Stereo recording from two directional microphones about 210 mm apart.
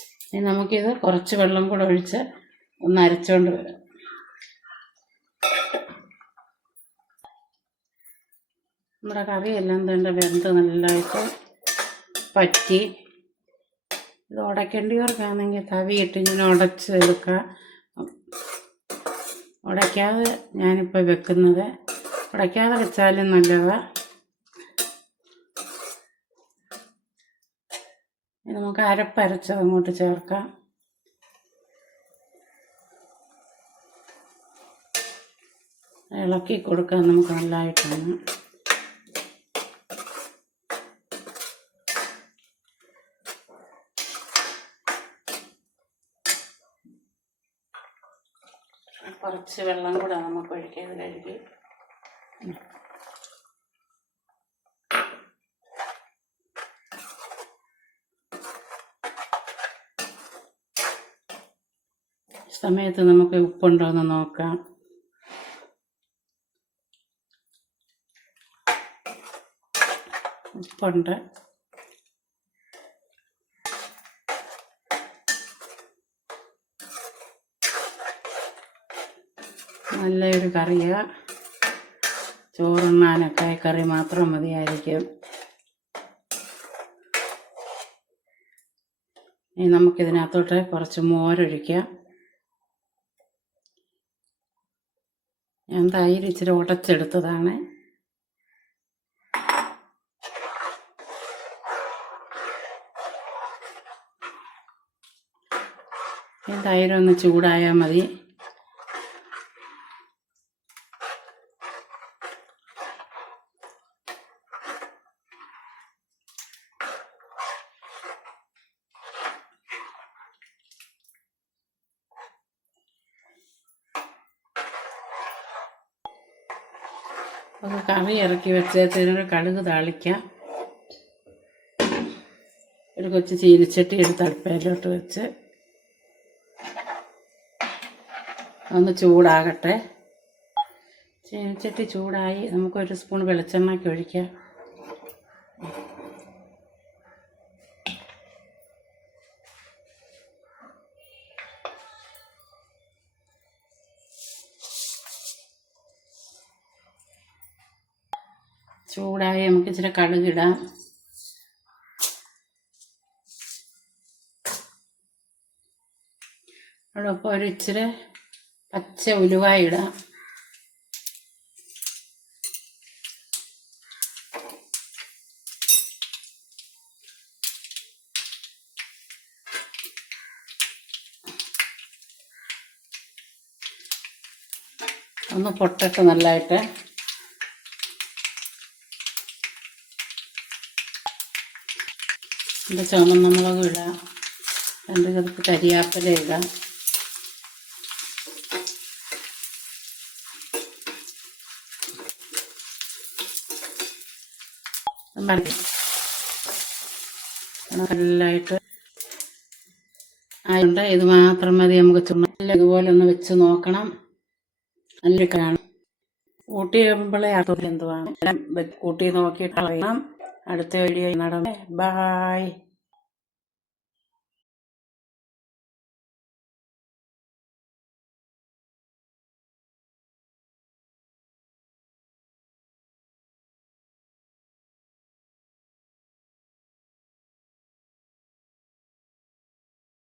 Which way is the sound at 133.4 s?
25° right (ahead or behind).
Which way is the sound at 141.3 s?
30° right (ahead or behind).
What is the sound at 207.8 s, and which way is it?
Speech, 35° right (ahead or behind).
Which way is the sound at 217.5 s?
10° left (ahead or behind).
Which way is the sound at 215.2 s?
20° right (ahead or behind).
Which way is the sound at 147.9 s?
5° left (ahead or behind).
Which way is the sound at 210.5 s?
30° right (ahead or behind).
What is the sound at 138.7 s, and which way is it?
Speech, 20° right (ahead or behind).